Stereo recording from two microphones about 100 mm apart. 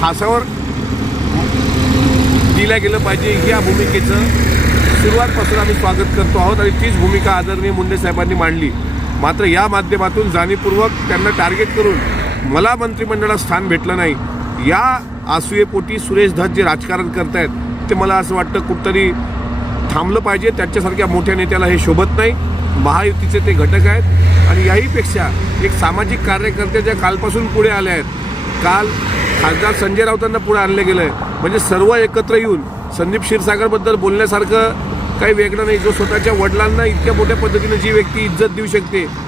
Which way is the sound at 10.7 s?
45° right (ahead or behind).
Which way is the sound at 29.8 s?
5° right (ahead or behind).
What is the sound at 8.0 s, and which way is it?
Speech, 5° right (ahead or behind).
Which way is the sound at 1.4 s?
40° right (ahead or behind).